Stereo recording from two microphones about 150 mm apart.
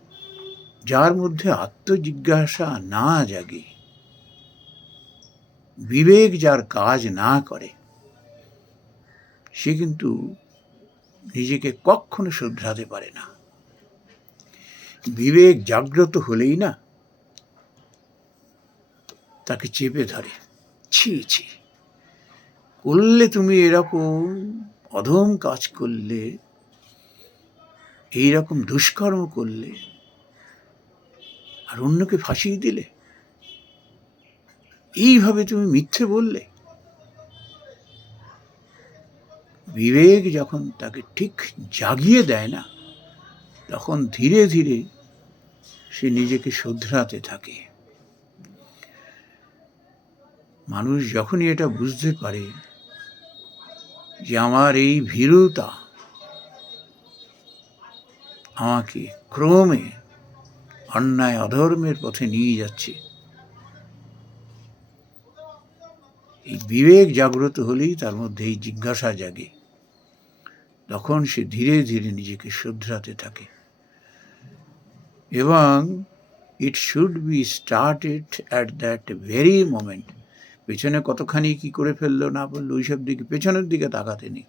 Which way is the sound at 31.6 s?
15° right (ahead or behind).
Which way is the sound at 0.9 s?
20° right (ahead or behind).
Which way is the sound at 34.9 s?
25° right (ahead or behind).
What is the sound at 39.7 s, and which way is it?
Speech, 25° right (ahead or behind).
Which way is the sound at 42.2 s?
25° right (ahead or behind).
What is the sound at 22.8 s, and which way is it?
Speech, 25° right (ahead or behind).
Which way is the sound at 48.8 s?
25° right (ahead or behind).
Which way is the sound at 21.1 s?
25° right (ahead or behind).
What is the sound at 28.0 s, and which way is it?
Speech, 25° right (ahead or behind).